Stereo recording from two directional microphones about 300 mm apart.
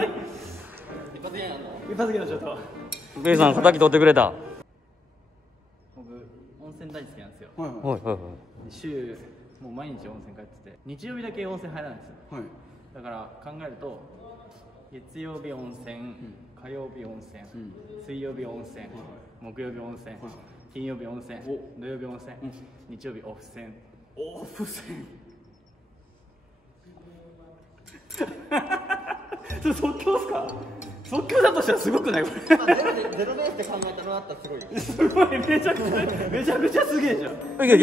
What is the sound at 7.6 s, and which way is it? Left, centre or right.
Speech, centre.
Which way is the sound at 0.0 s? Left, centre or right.
Centre.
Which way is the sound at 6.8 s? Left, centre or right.
Centre.